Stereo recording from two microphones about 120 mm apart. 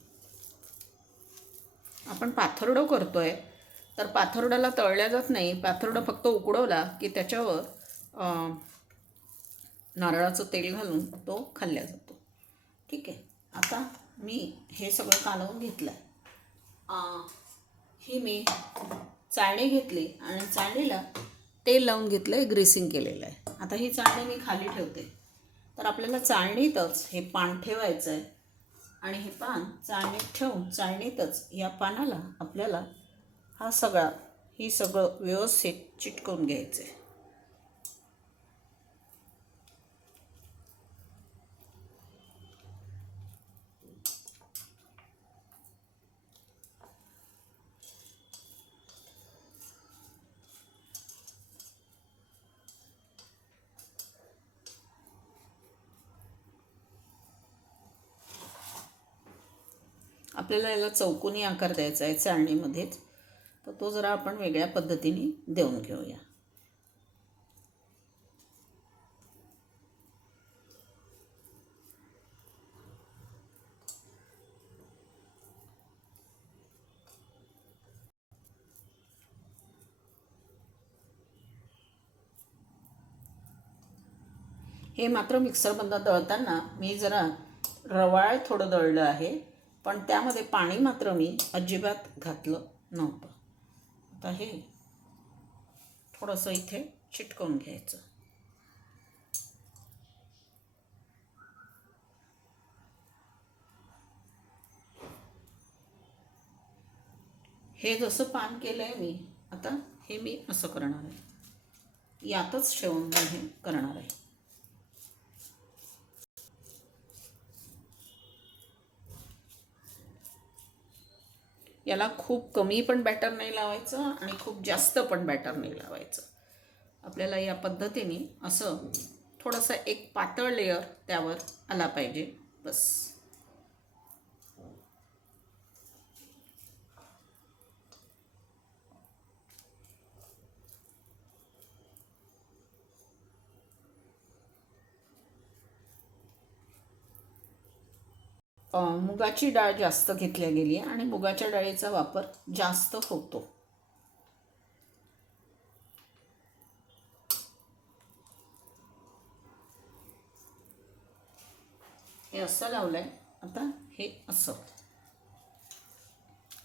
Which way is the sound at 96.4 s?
10° right (ahead or behind).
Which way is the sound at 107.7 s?
10° right (ahead or behind).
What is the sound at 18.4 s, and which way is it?
Speech, 5° left (ahead or behind).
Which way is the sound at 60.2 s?
15° right (ahead or behind).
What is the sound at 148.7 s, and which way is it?
A woman's voice, 20° right (ahead or behind).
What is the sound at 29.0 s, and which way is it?
A woman's voice, 5° right (ahead or behind).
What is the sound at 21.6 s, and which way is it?
A woman's voice, centre (ahead or behind).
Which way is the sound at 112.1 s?
15° right (ahead or behind).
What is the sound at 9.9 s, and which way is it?
A woman's voice, 10° right (ahead or behind).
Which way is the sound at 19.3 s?
10° right (ahead or behind).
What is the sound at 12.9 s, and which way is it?
A woman's voice, 25° right (ahead or behind).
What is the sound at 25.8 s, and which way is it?
A woman's voice, 20° right (ahead or behind).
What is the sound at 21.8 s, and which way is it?
A woman's voice, 15° left (ahead or behind).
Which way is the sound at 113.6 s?
15° right (ahead or behind).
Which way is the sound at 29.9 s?
20° right (ahead or behind).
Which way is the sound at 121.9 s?
10° right (ahead or behind).